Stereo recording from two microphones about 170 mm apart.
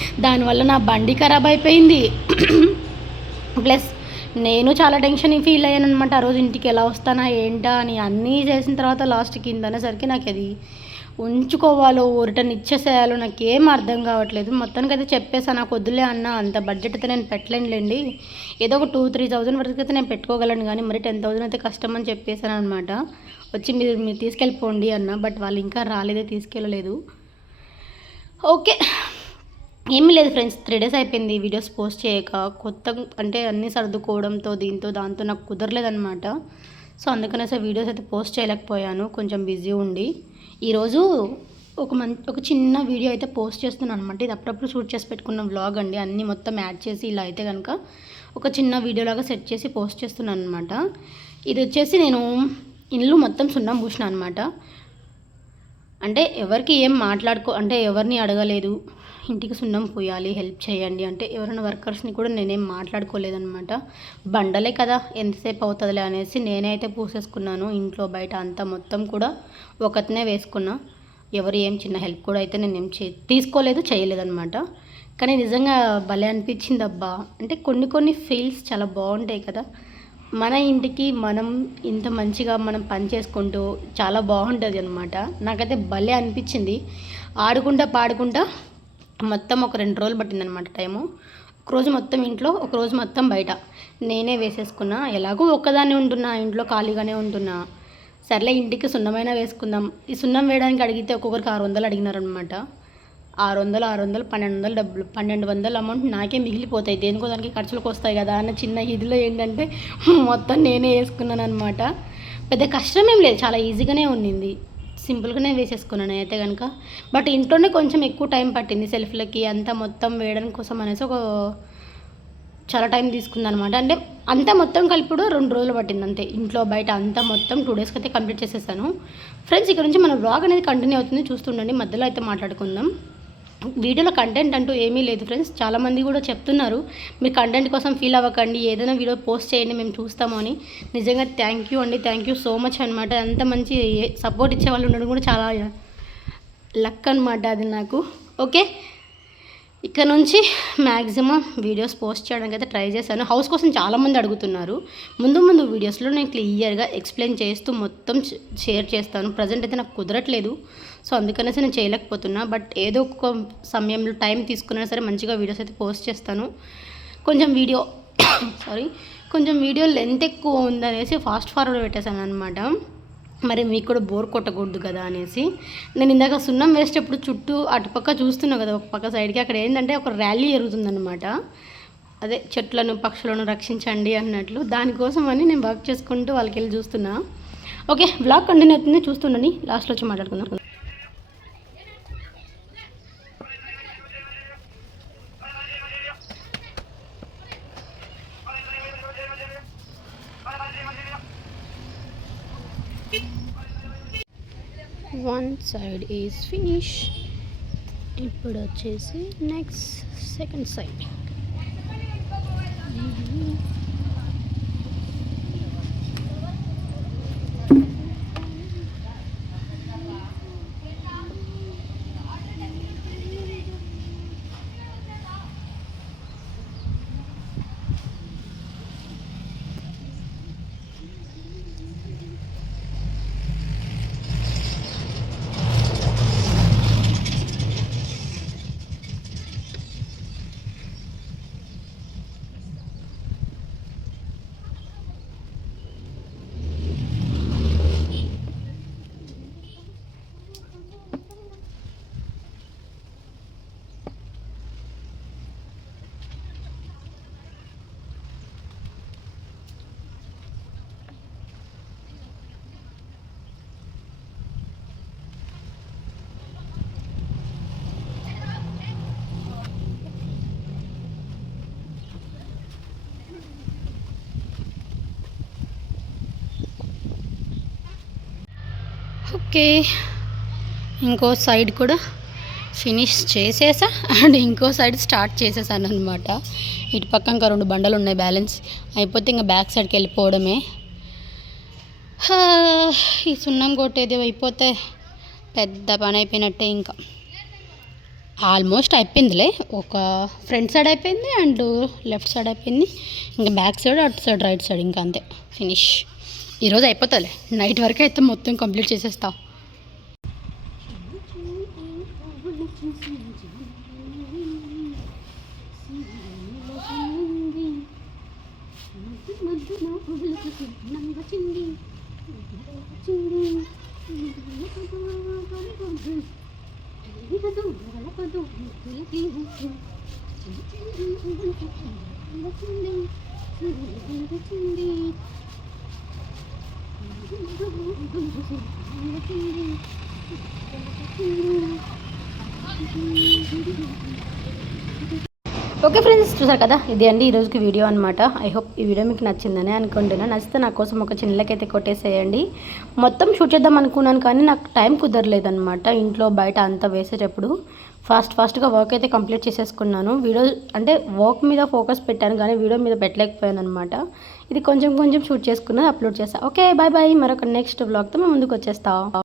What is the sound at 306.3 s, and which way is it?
A woman's voice, 25° left (ahead or behind).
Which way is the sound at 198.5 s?
40° left (ahead or behind).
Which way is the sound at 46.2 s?
5° right (ahead or behind).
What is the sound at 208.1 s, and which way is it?
Speech, 5° left (ahead or behind).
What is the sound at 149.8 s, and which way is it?
A woman's voice, centre (ahead or behind).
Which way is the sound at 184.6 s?
5° right (ahead or behind).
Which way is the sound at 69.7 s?
5° right (ahead or behind).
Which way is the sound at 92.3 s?
5° right (ahead or behind).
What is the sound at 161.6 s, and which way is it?
A woman's voice, centre (ahead or behind).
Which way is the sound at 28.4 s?
5° right (ahead or behind).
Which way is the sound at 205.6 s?
5° right (ahead or behind).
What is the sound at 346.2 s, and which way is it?
A woman's voice, 20° right (ahead or behind).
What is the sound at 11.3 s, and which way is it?
A woman's voice, 5° right (ahead or behind).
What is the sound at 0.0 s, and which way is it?
A woman's voice, centre (ahead or behind).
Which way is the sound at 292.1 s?
25° left (ahead or behind).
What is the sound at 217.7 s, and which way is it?
Music, centre (ahead or behind).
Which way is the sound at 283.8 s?
25° left (ahead or behind).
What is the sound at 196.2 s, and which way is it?
Basketball bounce, 75° left (ahead or behind).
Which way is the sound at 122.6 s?
5° right (ahead or behind).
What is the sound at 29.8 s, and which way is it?
A woman's voice, 5° right (ahead or behind).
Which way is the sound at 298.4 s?
35° left (ahead or behind).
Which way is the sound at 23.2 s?
10° right (ahead or behind).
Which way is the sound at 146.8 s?
5° right (ahead or behind).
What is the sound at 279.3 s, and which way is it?
A woman's voice, 5° right (ahead or behind).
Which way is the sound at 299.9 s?
55° left (ahead or behind).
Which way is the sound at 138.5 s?
5° right (ahead or behind).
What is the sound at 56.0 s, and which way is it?
A woman's voice, 5° right (ahead or behind).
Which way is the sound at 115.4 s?
5° right (ahead or behind).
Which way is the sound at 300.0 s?
60° left (ahead or behind).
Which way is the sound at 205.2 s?
5° right (ahead or behind).